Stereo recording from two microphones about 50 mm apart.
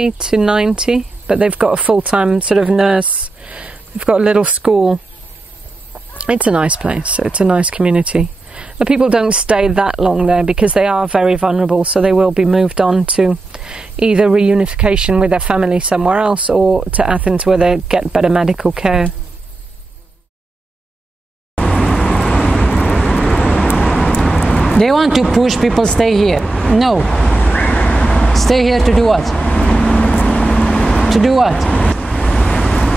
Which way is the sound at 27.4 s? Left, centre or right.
Left.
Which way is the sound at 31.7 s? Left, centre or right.
Centre.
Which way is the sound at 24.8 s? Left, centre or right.
Centre.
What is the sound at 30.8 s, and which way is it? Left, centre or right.
Vehicle, centre.